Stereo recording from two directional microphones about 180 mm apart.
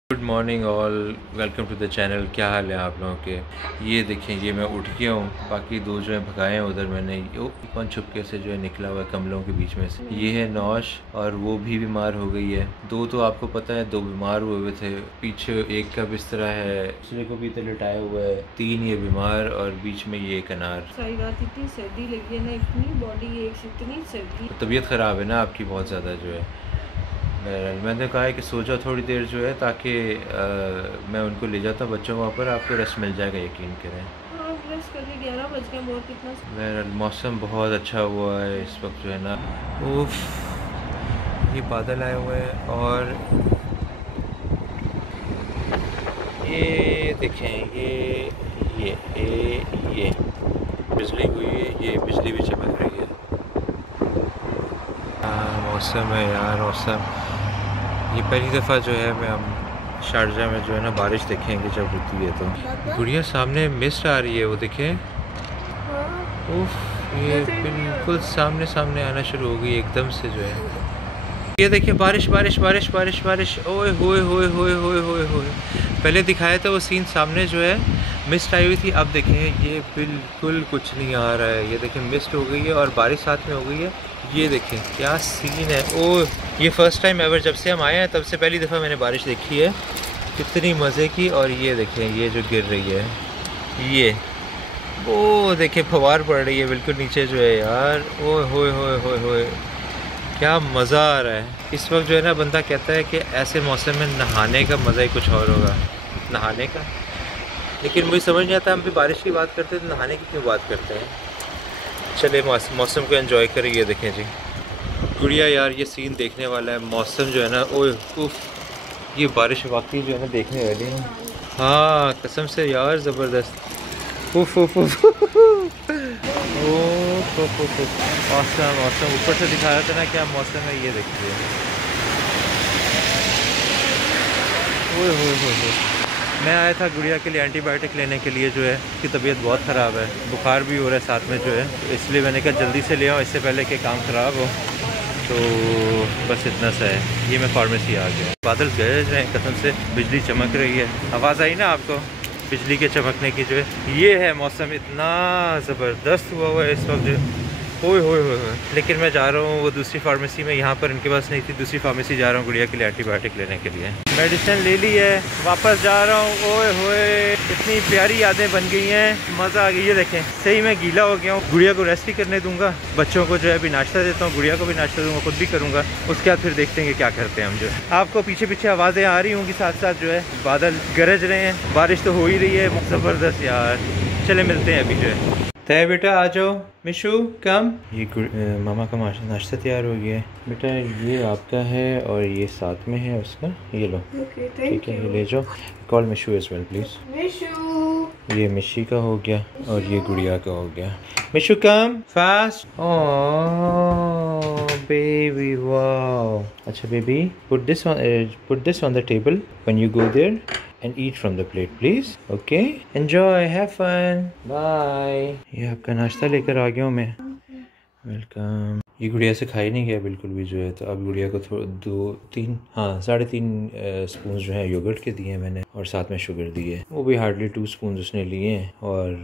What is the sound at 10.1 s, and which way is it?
Speech, 5° right (ahead or behind).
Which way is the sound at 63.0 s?
Centre (ahead or behind).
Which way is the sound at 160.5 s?
Centre (ahead or behind).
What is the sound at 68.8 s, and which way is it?
Speech, centre (ahead or behind).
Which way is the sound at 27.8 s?
5° right (ahead or behind).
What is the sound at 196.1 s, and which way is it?
Speech, 20° right (ahead or behind).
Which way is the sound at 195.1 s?
5° right (ahead or behind).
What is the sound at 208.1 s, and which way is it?
Speech, 5° right (ahead or behind).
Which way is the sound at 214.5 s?
20° right (ahead or behind).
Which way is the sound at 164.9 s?
10° left (ahead or behind).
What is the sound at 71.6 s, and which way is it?
Speech, centre (ahead or behind).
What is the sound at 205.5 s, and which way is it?
Speech, 5° right (ahead or behind).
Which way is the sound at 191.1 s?
30° right (ahead or behind).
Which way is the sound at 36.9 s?
5° right (ahead or behind).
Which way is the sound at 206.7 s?
15° right (ahead or behind).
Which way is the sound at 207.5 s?
20° right (ahead or behind).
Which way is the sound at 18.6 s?
15° right (ahead or behind).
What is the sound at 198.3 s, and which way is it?
Speech, 15° right (ahead or behind).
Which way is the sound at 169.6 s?
Centre (ahead or behind).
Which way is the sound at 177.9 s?
5° right (ahead or behind).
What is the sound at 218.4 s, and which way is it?
Speech, centre (ahead or behind).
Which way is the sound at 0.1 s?
5° left (ahead or behind).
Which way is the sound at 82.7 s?
5° right (ahead or behind).